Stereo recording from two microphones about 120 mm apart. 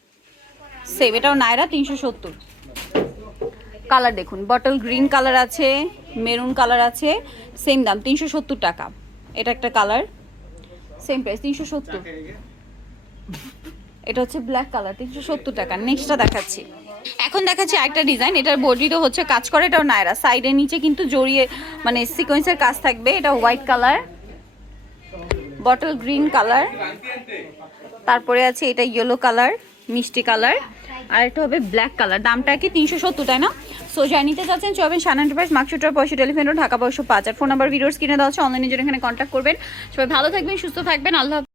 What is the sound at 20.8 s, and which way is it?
A woman's voice, 45° right (ahead or behind).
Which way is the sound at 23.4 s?
15° right (ahead or behind).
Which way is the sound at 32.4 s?
20° right (ahead or behind).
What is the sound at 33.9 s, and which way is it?
A woman's voice, 55° right (ahead or behind).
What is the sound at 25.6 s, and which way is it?
A woman's voice, 40° right (ahead or behind).